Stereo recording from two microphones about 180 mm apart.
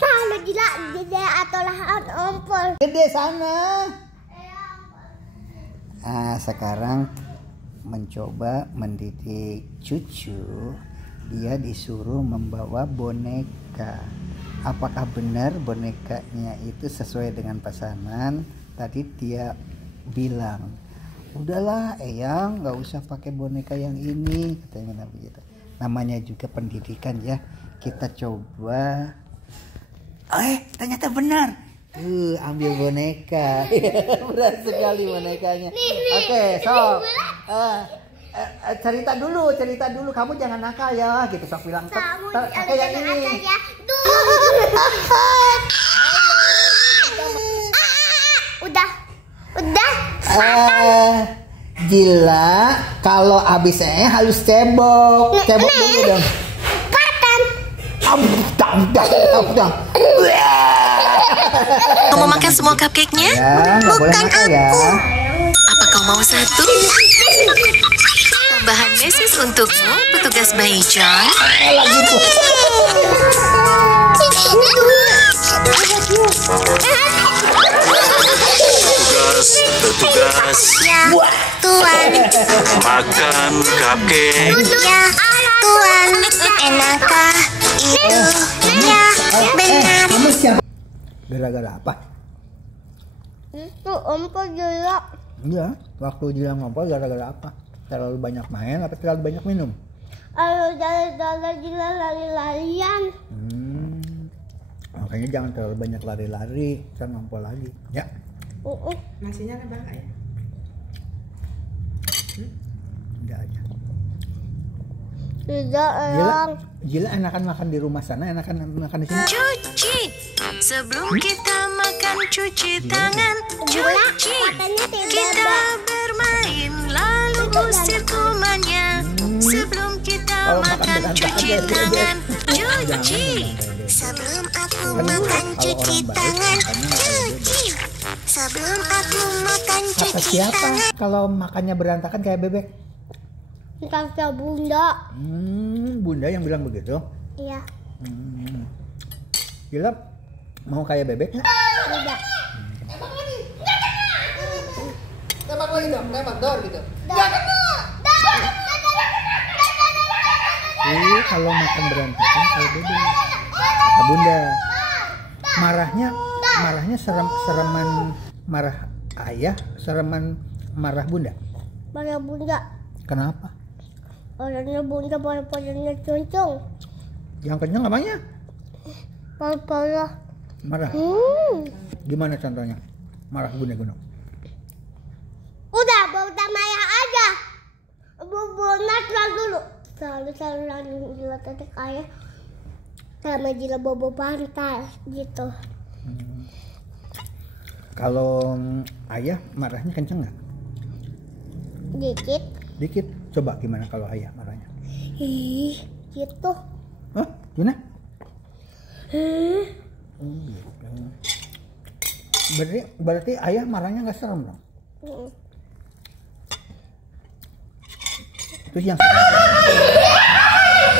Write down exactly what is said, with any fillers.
Kalau jilat gede atau lahan ompol. Gede sana. Nah, sekarang mencoba mendidik cucu. Dia disuruh membawa boneka. Apakah benar bonekanya itu sesuai dengan pesanan? Tadi dia bilang, udahlah Eyang, nggak usah pakai boneka yang ini, katanya begitu. Namanya juga pendidikan ya. Kita coba. Eh, ternyata benar. Tuh, ambil boneka. Berat sekali bonekanya. Oke, okay, so uh, uh, cerita dulu, cerita dulu. Kamu jangan nakal ya, gitu. Sok bilang. Pakai yang ini. Udah, udah. Uh, Gila, kalau abisnya halus cebok, cebok dulu dong. Kapan? Abang, abang, abang. Kau mau makan semua cupcake-nya? Ya, bukan aku. Ya. Apa kau mau satu? Tambahan meses untukmu, petugas bayi John. Petugas, petugas. Ya, Tuan. Makan cupcake. Ya, Tuan. Enakkah itu? Ya, benar. Gara-gara apa? Itu ompol Jila. Iya, waktu Jila ngompol gara-gara apa? Terlalu banyak main apa terlalu banyak minum? Kalau jalan-jalan Jila lari-larian. Hmm, makanya jangan terlalu banyak lari-lari, kan ngompol lagi. Ya. Uh, uh. Nasinya ada banyak ya? Hmm? Enggak aja. Tidak, Jila, Jila enakan makan di rumah sana, enakan makan di sini. Cuci. Sebelum kita makan cuci tangan, cuci. Kita bermain lalu usir kumannya. Sebelum kita makan cuci tangan, cuci. Sebelum aku makan cuci tangan, cuci. Sebelum aku makan cuci tangan. Kalau makannya berantakan kayak bebek? Kata bunda. Hmm, bunda yang bilang begitu? Iya. Hmm. Gila, mau kayak bebek nggak? Tidak. Tembak lagi. Nggak kena. Tembak lagi dong, tembak dor gitu. Nggak kena. Jadi kalau makan berantakan kayak bebek. Kata bunda. Marahnya, marahnya serem, sereman marah ayah, sereman marah bunda. Marah bunda. Kenapa? Orangnya bunda pada-padanya concong. Yang kencang apanya? Parah-parah. Marah? Hmm. Gimana contohnya? Marah bunda gunung? Udah, bunda Maya aja. Bunda pulang dulu. Selalu-selalu langsung Jila tadi kayak sama Jila bobo pantai gitu. Hmm. Kalau ayah marahnya kenceng nggak? Dikit. Dikit. Coba gimana kalau ayah marahnya? Ih, gitu. Hah? Gimana? Hmm. Oh, gitu. Berarti, berarti ayah marahnya nggak serem dong? Mm. Terus yang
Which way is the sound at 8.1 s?
10° right (ahead or behind).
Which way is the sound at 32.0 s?
20° right (ahead or behind).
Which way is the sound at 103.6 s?
45° left (ahead or behind).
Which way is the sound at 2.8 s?
40° right (ahead or behind).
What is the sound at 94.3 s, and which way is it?
A child's voice, 5° right (ahead or behind).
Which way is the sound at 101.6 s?
35° right (ahead or behind).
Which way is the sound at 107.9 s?
40° left (ahead or behind).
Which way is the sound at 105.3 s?
35° left (ahead or behind).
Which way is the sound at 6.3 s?
20° right (ahead or behind).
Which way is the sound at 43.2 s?
15° left (ahead or behind).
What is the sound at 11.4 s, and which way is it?
Speech, centre (ahead or behind).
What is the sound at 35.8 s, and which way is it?
Speech, 5° right (ahead or behind).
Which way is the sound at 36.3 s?
25° right (ahead or behind).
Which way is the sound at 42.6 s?
15° right (ahead or behind).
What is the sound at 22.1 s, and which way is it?
Speech, centre (ahead or behind).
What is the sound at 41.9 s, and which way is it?
A child's voice, 5° left (ahead or behind).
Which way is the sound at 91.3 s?
30° left (ahead or behind).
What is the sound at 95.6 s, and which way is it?
A man's voice, 30° left (ahead or behind).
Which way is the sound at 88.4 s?
Centre (ahead or behind).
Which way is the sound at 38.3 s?
25° right (ahead or behind).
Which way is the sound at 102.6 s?
40° right (ahead or behind).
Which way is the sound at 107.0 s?
40° left (ahead or behind).